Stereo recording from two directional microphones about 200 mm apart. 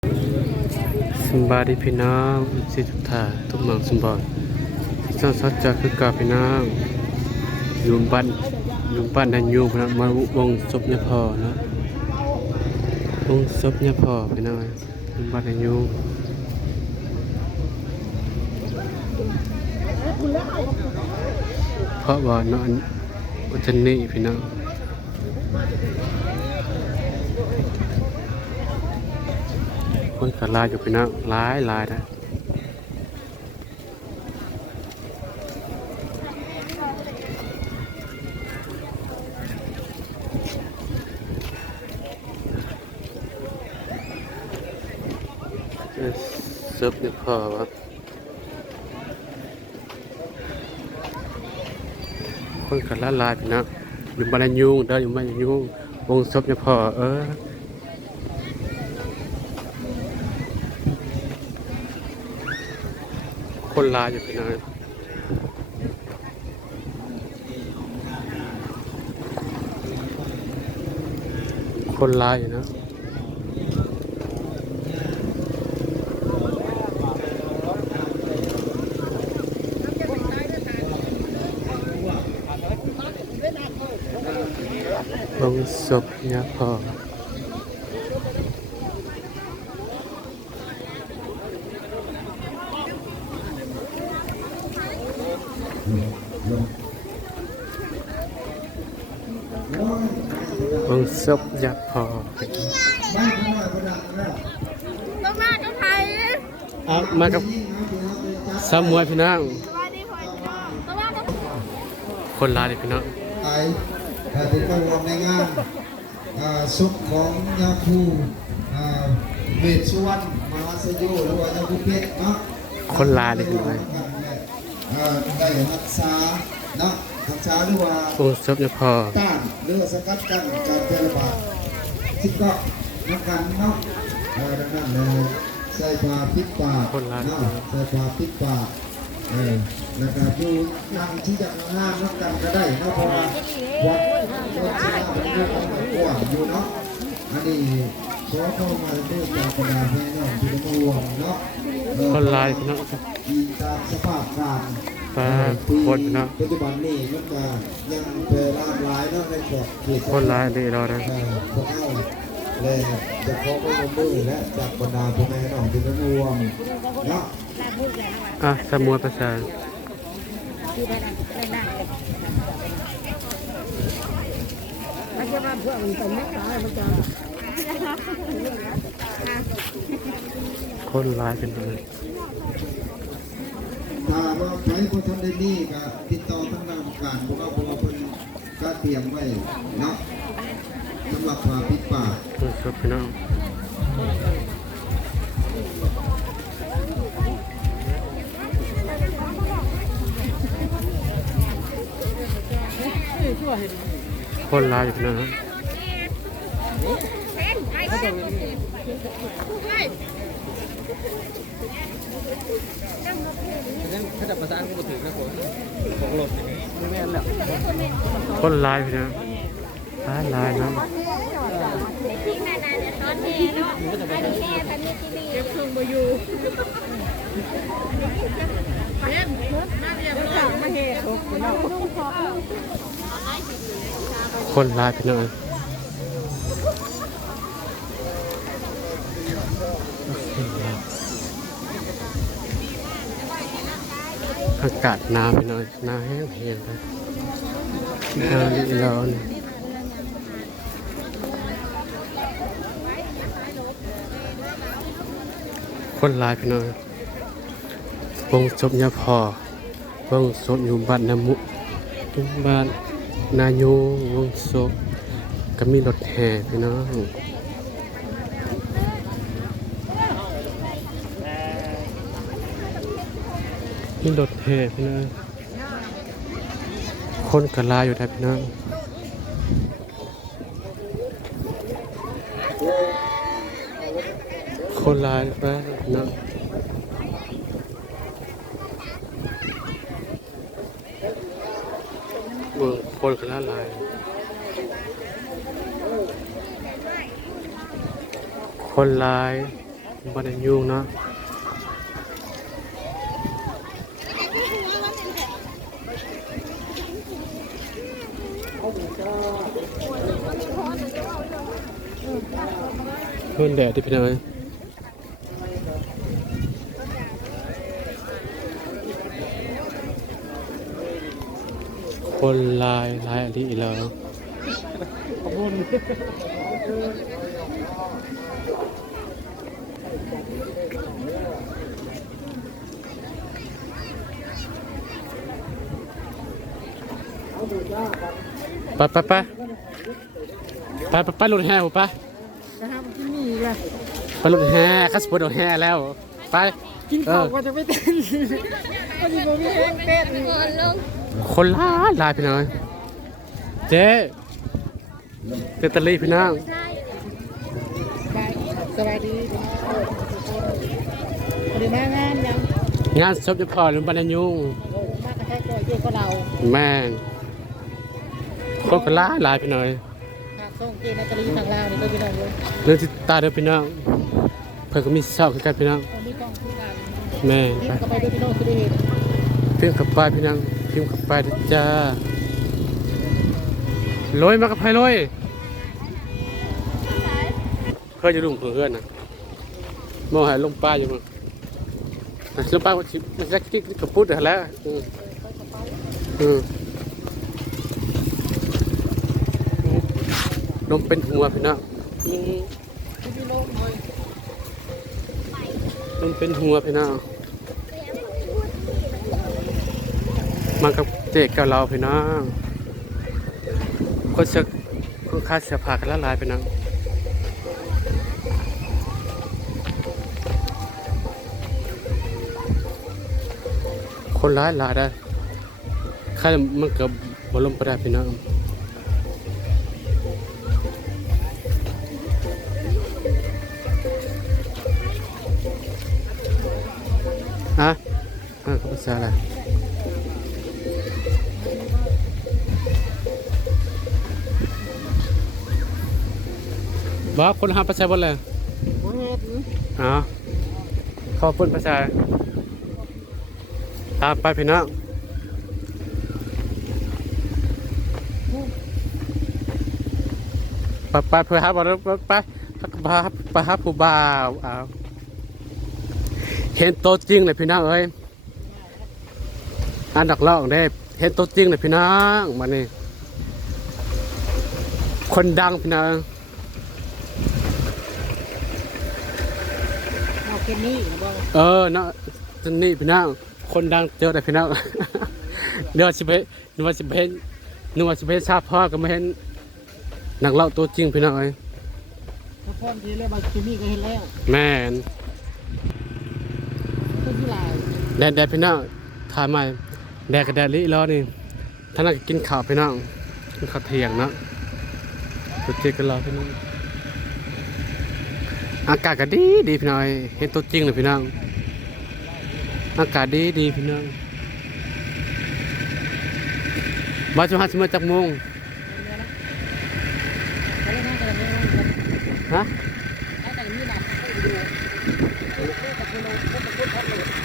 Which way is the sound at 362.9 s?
25° right (ahead or behind).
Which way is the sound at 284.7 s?
30° right (ahead or behind).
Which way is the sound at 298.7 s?
10° right (ahead or behind).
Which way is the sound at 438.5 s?
15° right (ahead or behind).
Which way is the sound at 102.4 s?
60° left (ahead or behind).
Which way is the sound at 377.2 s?
30° right (ahead or behind).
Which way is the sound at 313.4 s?
35° right (ahead or behind).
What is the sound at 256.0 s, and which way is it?
A man's voice, 5° right (ahead or behind).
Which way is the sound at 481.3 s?
25° right (ahead or behind).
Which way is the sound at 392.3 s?
20° right (ahead or behind).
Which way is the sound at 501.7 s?
25° right (ahead or behind).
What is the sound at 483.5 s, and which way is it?
Speech, 35° right (ahead or behind).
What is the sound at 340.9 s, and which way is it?
Speech, 25° right (ahead or behind).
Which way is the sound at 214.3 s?
55° right (ahead or behind).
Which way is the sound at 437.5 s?
15° right (ahead or behind).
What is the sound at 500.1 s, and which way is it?
A man's voice, 40° right (ahead or behind).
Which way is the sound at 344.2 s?
25° right (ahead or behind).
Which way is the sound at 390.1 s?
25° right (ahead or behind).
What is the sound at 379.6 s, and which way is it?
Speech, 20° right (ahead or behind).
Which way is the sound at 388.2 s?
30° right (ahead or behind).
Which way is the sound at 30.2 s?
20° right (ahead or behind).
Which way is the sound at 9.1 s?
5° right (ahead or behind).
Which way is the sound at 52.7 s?
5° right (ahead or behind).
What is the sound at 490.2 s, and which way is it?
Speech, 20° right (ahead or behind).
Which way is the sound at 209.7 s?
55° right (ahead or behind).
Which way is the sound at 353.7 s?
40° right (ahead or behind).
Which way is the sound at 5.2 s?
10° right (ahead or behind).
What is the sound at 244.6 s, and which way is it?
Speech, 10° right (ahead or behind).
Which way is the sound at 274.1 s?
40° right (ahead or behind).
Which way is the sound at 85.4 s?
20° right (ahead or behind).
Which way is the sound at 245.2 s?
25° right (ahead or behind).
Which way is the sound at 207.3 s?
50° right (ahead or behind).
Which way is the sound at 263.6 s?
20° right (ahead or behind).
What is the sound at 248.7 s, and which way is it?
Speech, 15° right (ahead or behind).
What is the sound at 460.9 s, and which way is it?
Speech, 20° right (ahead or behind).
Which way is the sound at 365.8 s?
30° right (ahead or behind).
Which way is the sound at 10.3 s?
25° right (ahead or behind).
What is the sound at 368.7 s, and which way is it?
Speech, 20° right (ahead or behind).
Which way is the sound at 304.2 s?
35° right (ahead or behind).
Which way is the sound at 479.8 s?
45° left (ahead or behind).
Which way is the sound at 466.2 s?
15° right (ahead or behind).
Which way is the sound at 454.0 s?
10° right (ahead or behind).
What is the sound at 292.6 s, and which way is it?
Speech, 5° right (ahead or behind).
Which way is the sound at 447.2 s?
35° right (ahead or behind).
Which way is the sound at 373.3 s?
35° right (ahead or behind).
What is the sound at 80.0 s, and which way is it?
Vehicle, 55° right (ahead or behind).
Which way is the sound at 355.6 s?
10° right (ahead or behind).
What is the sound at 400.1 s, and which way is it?
Zipper, centre (ahead or behind).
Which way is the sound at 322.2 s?
35° right (ahead or behind).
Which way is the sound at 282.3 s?
55° right (ahead or behind).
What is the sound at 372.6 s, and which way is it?
Speech, 20° right (ahead or behind).